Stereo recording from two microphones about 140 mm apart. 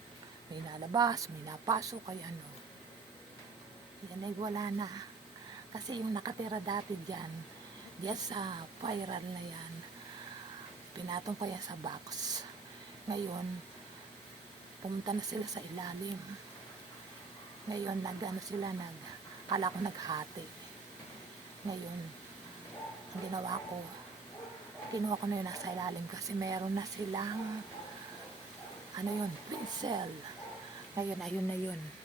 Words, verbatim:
may lalabas, may napasok, kay ano. Yan ay wala na. Kasi yung nakatira dati dyan, dyan sa viral na yan, pinatong ko yan sa box. Ngayon, pumunta na sila sa ilalim. Ngayon, nag-ano sila, nag, kala ko naghati. Ngayon, ang ginawa ko, kinuha ko na yun nasa ilalim kasi meron na silang, ano yun, pinsel. Ngayon, ayun na yun.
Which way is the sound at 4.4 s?
30° right (ahead or behind).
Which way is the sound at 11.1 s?
30° right (ahead or behind).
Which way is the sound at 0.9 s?
25° right (ahead or behind).